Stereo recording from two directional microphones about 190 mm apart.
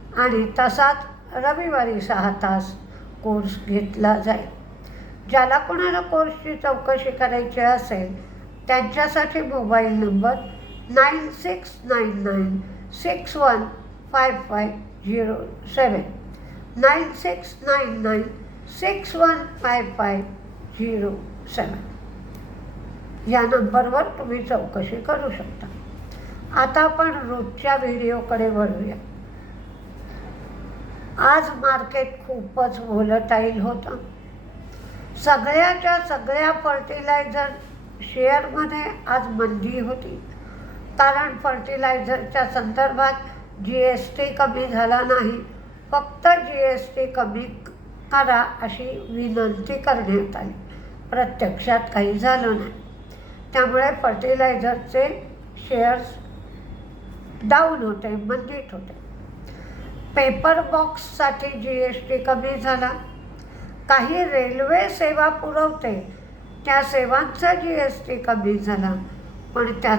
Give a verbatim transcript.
आणि तसाच रविवारी सहा तास कोर्स घेतला जाईल. ज्याला कोणाला कोर्सची चौकशी करायची असेल त्यांच्यासाठी mobile number nine six nine nine six one five five zero सेवन nine six nine nine six one five five zero सेवन या नंबरवर तुम्ही चौकशी करू शकता. आता आपण रोजच्या व्हिडिओकडे वळूया. आज मार्केट खूपच व्होलटाईल होतं. सगळ्याच्या सगळ्या फर्टिलायझर शेअरमध्ये आज मंदी होती, कारण फर्टिलायझरच्या संदर्भात जी एस टी कमी झाला नाही, फक्त जी एस टी कमी करा अशी विनंती करण्यात आली. प्रत्यक्षात काही झालं नाही. त्यामुळे फर्टिलायझरचे शेअर्स डाऊन होते, मंदीत होते. पेपर बॉक्ससाठी जी एस टी कमी झाला. काही रेल्वे सेवा पुरवते त्या सेवांचा जी एस टी कमी झाला, पण त्या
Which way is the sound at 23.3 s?
15° left (ahead or behind).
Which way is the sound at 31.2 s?
15° left (ahead or behind).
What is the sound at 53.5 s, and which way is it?
A woman's voice, 15° left (ahead or behind).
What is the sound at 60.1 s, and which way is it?
A woman's voice, 15° left (ahead or behind).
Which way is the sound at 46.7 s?
15° left (ahead or behind).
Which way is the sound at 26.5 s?
15° left (ahead or behind).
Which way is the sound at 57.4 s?
15° left (ahead or behind).